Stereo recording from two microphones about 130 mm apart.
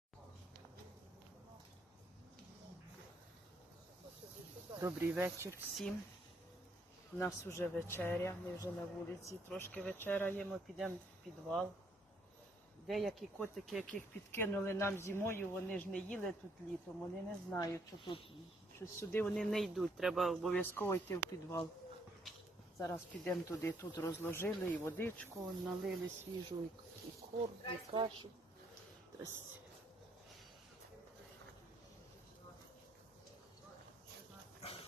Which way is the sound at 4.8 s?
20° right (ahead or behind).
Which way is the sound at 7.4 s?
20° left (ahead or behind).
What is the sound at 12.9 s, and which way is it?
Speech, centre (ahead or behind).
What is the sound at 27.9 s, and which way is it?
Speech, 40° right (ahead or behind).